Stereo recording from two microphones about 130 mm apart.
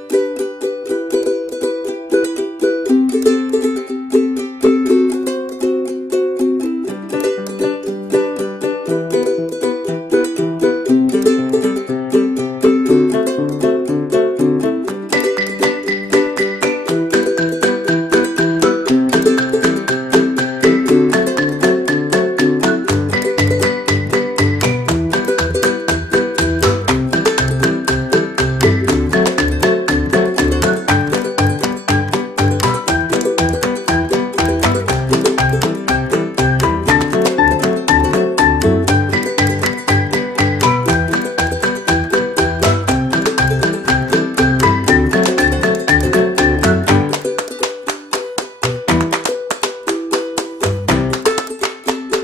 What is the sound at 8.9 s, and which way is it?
Music, 20° left (ahead or behind).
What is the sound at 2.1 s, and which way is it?
Music, 20° left (ahead or behind).